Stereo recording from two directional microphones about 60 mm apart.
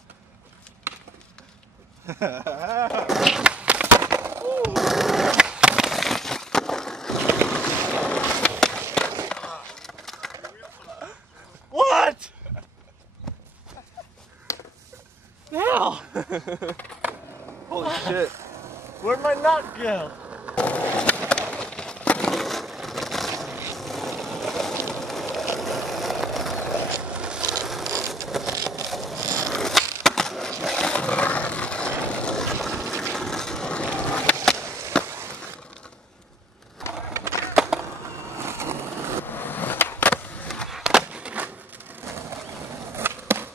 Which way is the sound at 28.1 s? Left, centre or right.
Centre.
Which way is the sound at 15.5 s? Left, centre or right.
Right.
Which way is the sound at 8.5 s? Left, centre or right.
Centre.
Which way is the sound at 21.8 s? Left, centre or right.
Centre.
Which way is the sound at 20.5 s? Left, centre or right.
Left.